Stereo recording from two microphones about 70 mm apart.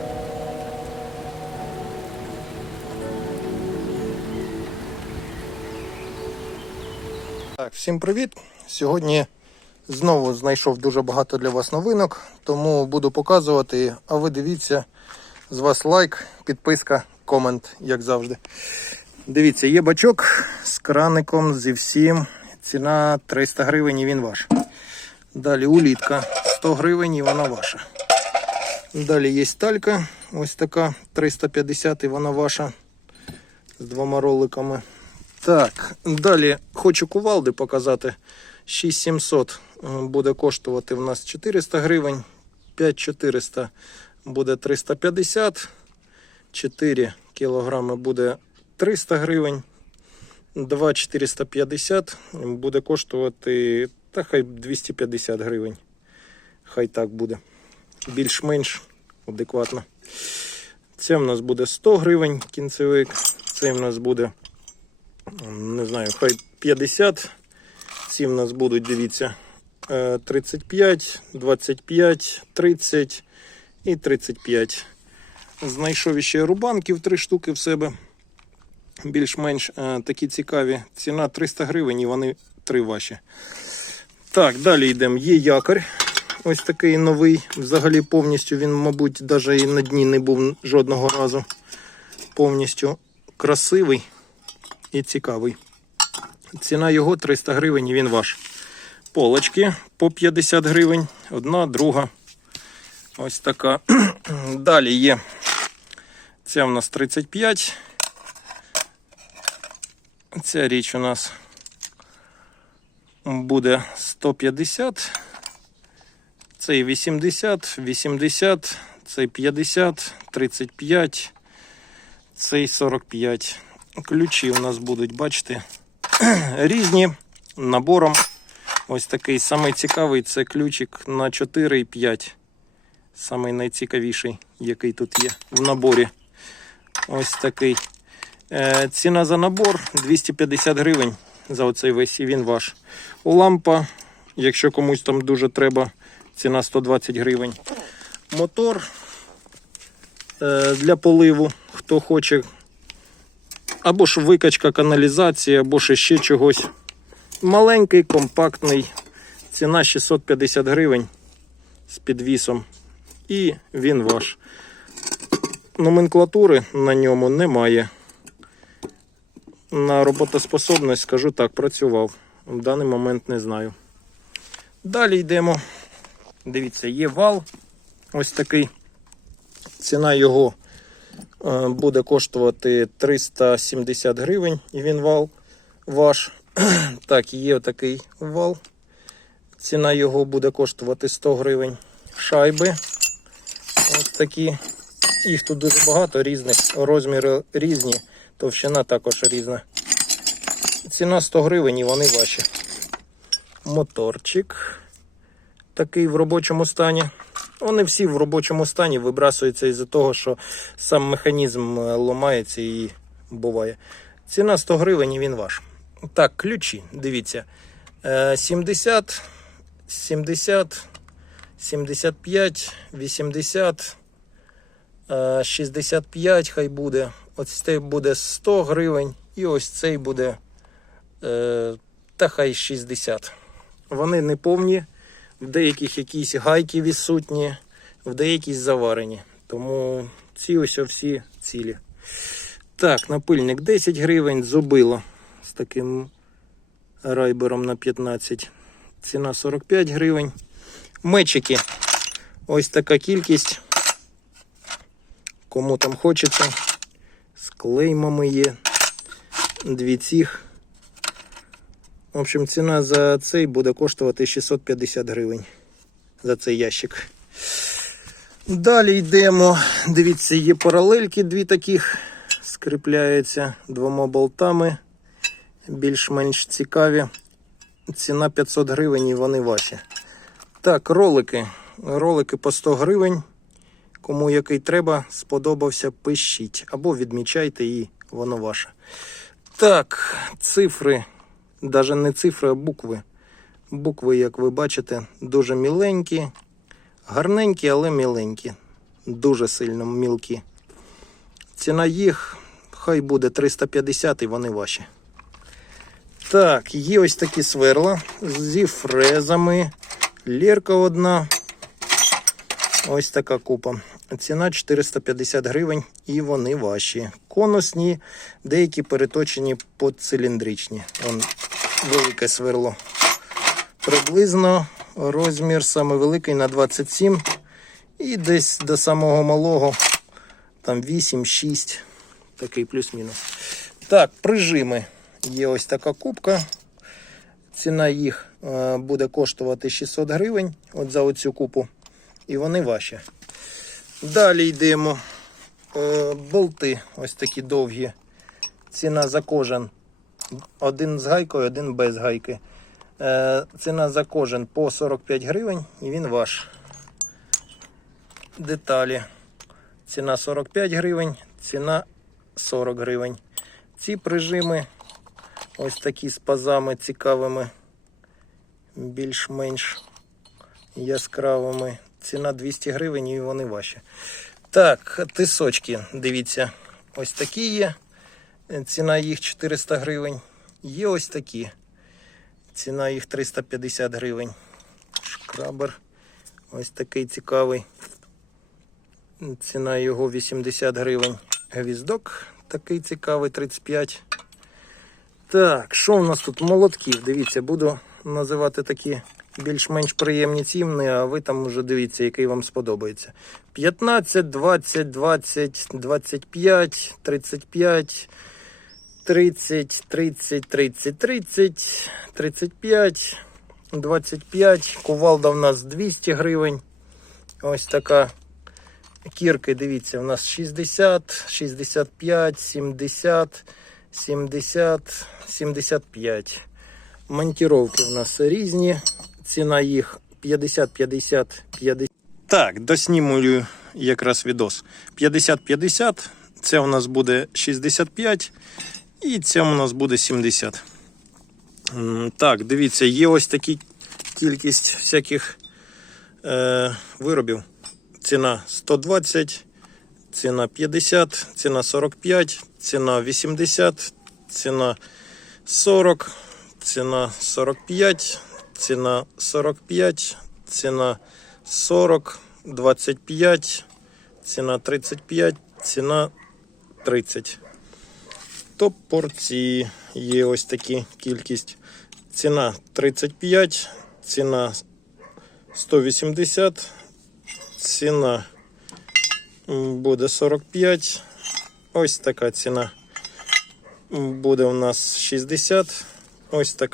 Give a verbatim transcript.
Так, всім привіт! Сьогодні знову знайшов дуже багато для вас новинок, тому буду показувати, а ви дивіться, з вас лайк, підписка, комент, як завжди. Дивіться, є бачок з краником, зі всім, ціна триста гривень і він ваш. Далі улітка, сто гривень і вона ваша. Далі є талька, ось така, триста п'ятдесят і вона ваша, з двома роликами. Так, далі хочу кувалди показати. шість сімсот буде коштувати в нас чотириста гривень, п'ять чотириста буде триста п'ятдесят, чотири кілограми буде триста гривень, два чотириста п'ятдесят буде коштувати, та хай двісті п'ятдесят гривень. Хай так буде. Більш-менш адекватно. Це в нас буде сто гривень кінцевик, це в нас буде, не знаю, хай п'ятдесят. Ці в нас будуть, дивіться, тридцять п'ять, двадцять п'ять, тридцять і тридцять п'ять. Знайшов ще рубанків три штуки в себе. Більш-менш такі цікаві. Ціна триста гривень і вони три ваші. Так, далі йдемо. Є якорь. Ось такий новий. Взагалі повністю він, мабуть, навіть і на дні не був жодного разу. Повністю красивий і цікавий. Ціна його триста гривень і він ваш. Полочки по п'ятдесят гривень. Одна, друга. Ось така. Далі є. Ця в нас тридцять п'ять. Ця річ у нас буде сто п'ятдесят. Цей вісімдесят, вісімдесят, цей п'ятдесят, тридцять п'ять, цей сорок п'ять. Ключі у нас будуть, бачите, різні, набором. Ось такий самий цікавий, це ключик на чотири і п'ять. Самий найцікавіший, який тут є в наборі. Ось такий. Е, ціна за набор двісті п'ятдесят гривень за оцей весь, і він ваш. Лампа, якщо комусь там дуже треба, ціна сто двадцять гривень. Мотор е, для поливу, хто хоче. Або ж викачка, каналізація, або ж ще чогось. Маленький, компактний. Ціна шістсот п'ятдесят гривень з підвісом. І він ваш. Номенклатури на ньому немає. На роботоспособність, скажу так, працював. В даний момент не знаю. Далі йдемо. Дивіться, є вал. Ось такий. Ціна його буде коштувати триста сімдесят гривень, і він вал ваш. Так, є такий вал. Ціна його буде коштувати сто гривень. Шайби ось такі. Їх тут дуже багато різних, розміри різні, товщина також різна. Ціна сто гривень і вони ваші. Моторчик такий в робочому стані. Вони всі в робочому стані вибрасуються із-за того, що сам механізм ламається і буває. Ціна сто гривень і він ваш. Так, ключі, дивіться. сімдесят, сімдесят, сімдесят п'ять, вісімдесят, шістдесят п'ять хай буде. Ось цей буде сто гривень і ось цей буде та хай шістдесят. Вони не повні. В деяких якісь гайки відсутні, в деяких заварені. Тому ці ось всі цілі. Так, напильник десять гривень, зубило з таким райбером на п'ятнадцять. Ціна сорок п'ять гривень. Мечики. Ось така кількість. Кому там хочеться. З клеймами є. Дві цих. В общем, ціна за цей буде коштувати шістсот п'ятдесят гривень. За цей ящик. Далі йдемо. Дивіться, є паралельки дві таких. Скріпляються двома болтами. Більш-менш цікаві. Ціна п'ятсот гривень і вони ваші. Так, ролики. Ролики по сто гривень. Кому який треба, сподобався, пишіть. Або відмічайте і воно ваше. Так, цифри. Навіть не цифри, а букви. Букви, як ви бачите, дуже міленькі. Гарненькі, але міленькі. Дуже сильно мілкі. Ціна їх хай буде триста п'ятдесят і вони ваші. Так, є ось такі сверла зі фрезами. Лірка одна. Ось така купа. Ціна чотириста п'ятдесят гривень і вони ваші. Конусні, деякі переточені під циліндричні. Вон велике сверло. Приблизно розмір саме великий на двадцять сім. І десь до самого малого там вісім-шість. Такий плюс-мінус. Так, прижими. Є ось така кубка. Ціна їх буде коштувати шістсот гривень. От за оцю купу. І вони ваші. Далі йдемо. Болти ось такі довгі. Ціна за кожен. Один з гайкою, один без гайки. Ціна за кожен по сорок п'ять гривень. І він ваш. Деталі. Ціна сорок п'ять гривень. Ціна сорок гривень. Ці прижими ось такі з пазами цікавими. Більш-менш яскравими. Ціна двісті гривень і вони ваші. Так, тисочки, дивіться, ось такі є. Ціна їх чотириста гривень. Є ось такі. Ціна їх триста п'ятдесят гривень. Шкрабер ось такий цікавий. Ціна його вісімдесят гривень. Гвіздок такий цікавий, тридцять п'ять. Так, що у нас тут? Молотків. Дивіться, буду називати такі більш-менш приємні ціни, а ви там вже дивіться, який вам сподобається. п'ятнадцять, двадцять, двадцять, двадцять п'ять, тридцять п'ять, тридцять, тридцять, тридцять, тридцять, тридцять п'ять, двадцять п'ять. Кувалда в нас двісті гривень. Ось така. Кірки, дивіться, у нас шістдесят, шістдесят п'ять, сімдесят, сімдесят, сімдесят п'ять. Монтіровки у нас різні. Ціна їх п'ятдесят, п'ятдесят, п'ятдесят. Так, доснімую якраз відос. п'ятдесят, п'ятдесят. Це у нас буде шістдесят п'ять. І це у нас буде сімдесят. Так, дивіться, є ось такі кількість всяких е, виробів. Ціна сто двадцять, ціна п'ятдесят, ціна сорок п'ять, ціна вісімдесят, ціна сорок, ціна сорок п'ять, ціна сорок п'ять, ціна сорок, двадцять п'ять, ціна тридцять п'ять, ціна тридцять. Топ-порції є ось такі кількість. Ціна тридцять п'ять, ціна сто вісімдесят, ціна буде сорок п'ять. Ось така ціна буде у нас шістдесят. Ось така.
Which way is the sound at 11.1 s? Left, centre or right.
Right.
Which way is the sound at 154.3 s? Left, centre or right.
Centre.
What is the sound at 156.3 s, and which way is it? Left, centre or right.
Speech, right.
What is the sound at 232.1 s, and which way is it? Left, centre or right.
Speech, centre.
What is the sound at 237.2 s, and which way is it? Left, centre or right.
Speech, centre.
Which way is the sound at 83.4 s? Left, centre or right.
Right.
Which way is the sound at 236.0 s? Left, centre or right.
Centre.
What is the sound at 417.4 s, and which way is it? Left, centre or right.
Speech, right.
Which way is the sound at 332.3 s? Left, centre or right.
Right.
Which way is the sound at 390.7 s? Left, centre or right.
Right.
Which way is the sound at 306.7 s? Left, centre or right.
Centre.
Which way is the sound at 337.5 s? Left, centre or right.
Right.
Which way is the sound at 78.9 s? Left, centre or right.
Centre.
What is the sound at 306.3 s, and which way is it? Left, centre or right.
Speech, right.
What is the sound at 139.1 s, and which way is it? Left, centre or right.
Speech, centre.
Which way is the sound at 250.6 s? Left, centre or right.
Centre.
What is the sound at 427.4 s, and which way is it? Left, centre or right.
Speech, right.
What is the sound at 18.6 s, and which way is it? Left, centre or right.
Speech, right.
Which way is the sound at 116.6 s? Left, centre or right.
Centre.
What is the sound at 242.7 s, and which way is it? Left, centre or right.
Speech, centre.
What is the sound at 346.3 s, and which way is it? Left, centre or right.
Speech, right.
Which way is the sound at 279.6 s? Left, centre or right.
Right.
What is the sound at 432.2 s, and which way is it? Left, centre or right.
Speech, centre.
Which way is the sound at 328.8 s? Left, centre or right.
Right.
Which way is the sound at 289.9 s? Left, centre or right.
Right.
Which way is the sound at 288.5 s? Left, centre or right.
Centre.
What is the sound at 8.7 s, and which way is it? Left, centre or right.
Speech, centre.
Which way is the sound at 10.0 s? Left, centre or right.
Right.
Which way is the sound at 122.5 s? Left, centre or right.
Right.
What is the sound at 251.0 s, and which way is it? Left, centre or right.
Speech, centre.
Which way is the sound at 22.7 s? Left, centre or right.
Right.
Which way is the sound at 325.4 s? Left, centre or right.
Centre.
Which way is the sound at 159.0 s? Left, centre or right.
Right.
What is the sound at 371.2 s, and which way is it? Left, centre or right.
Speech, centre.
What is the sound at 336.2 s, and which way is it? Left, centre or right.
Speech, centre.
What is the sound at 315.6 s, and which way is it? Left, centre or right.
Speech, centre.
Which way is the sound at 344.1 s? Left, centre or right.
Right.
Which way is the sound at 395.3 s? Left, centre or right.
Right.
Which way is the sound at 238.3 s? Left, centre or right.
Centre.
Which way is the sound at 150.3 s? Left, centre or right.
Centre.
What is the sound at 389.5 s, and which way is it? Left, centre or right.
Speech, right.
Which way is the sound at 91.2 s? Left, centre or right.
Right.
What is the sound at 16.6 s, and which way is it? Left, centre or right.
Speech, right.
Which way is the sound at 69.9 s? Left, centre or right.
Right.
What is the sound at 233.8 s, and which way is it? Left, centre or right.
Speech, right.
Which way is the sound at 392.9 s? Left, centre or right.
Centre.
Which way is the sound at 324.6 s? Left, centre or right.
Centre.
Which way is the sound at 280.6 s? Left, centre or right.
Right.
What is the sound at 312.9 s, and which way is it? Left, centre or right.
Speech, right.